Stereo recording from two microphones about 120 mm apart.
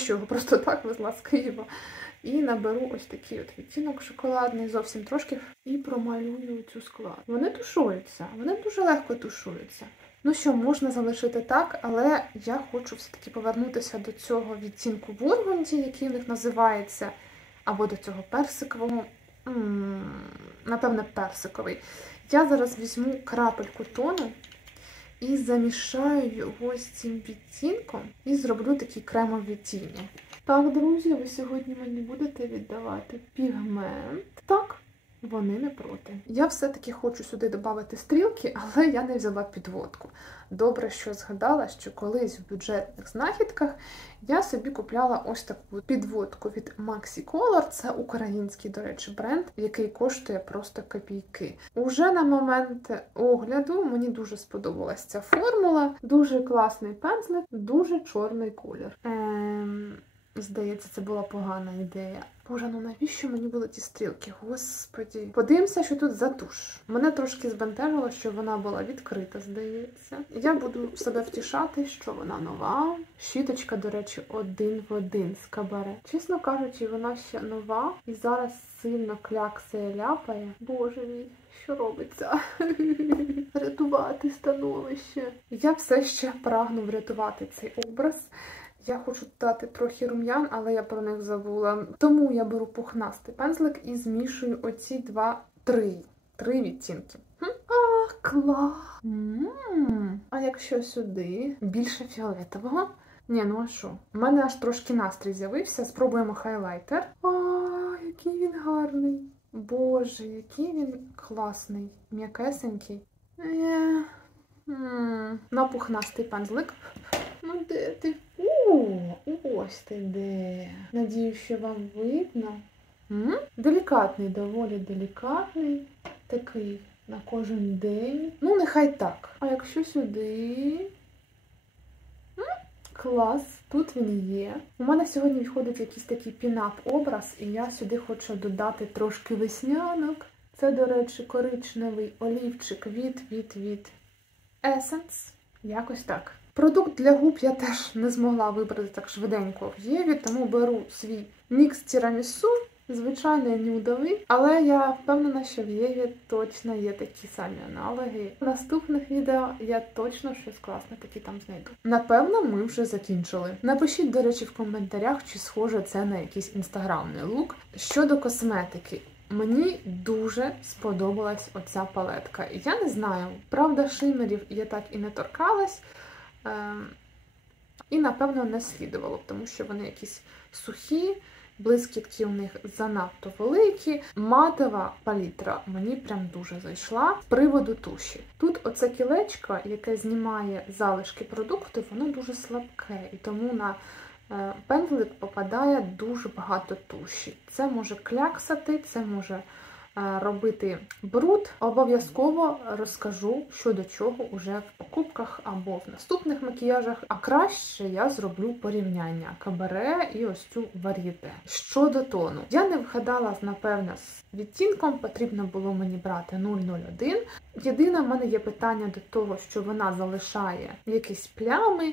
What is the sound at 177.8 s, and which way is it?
Speech, 10° right (ahead or behind).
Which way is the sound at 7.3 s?
15° right (ahead or behind).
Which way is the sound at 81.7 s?
15° right (ahead or behind).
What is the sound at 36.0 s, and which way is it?
Speech, 5° right (ahead or behind).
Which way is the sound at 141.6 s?
15° right (ahead or behind).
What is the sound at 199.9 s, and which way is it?
Speech, 15° right (ahead or behind).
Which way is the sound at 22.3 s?
10° right (ahead or behind).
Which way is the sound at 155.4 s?
10° right (ahead or behind).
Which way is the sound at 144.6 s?
10° right (ahead or behind).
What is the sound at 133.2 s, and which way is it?
A woman's voice, 15° right (ahead or behind).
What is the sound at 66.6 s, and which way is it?
Speech, 10° right (ahead or behind).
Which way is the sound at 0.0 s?
10° right (ahead or behind).